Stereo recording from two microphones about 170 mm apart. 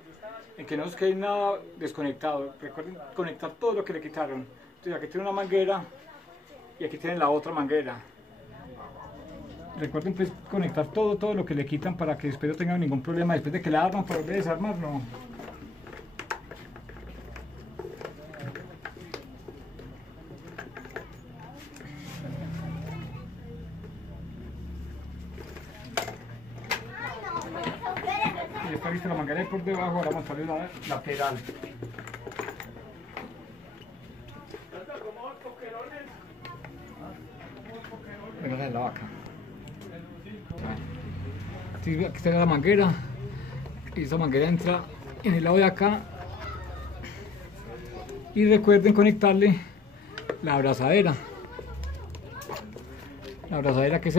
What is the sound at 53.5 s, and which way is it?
Speech, 45° left (ahead or behind).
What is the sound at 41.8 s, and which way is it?
Speech, 50° left (ahead or behind).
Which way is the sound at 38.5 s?
50° right (ahead or behind).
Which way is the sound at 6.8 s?
15° right (ahead or behind).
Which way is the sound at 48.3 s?
70° left (ahead or behind).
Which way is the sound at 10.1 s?
5° left (ahead or behind).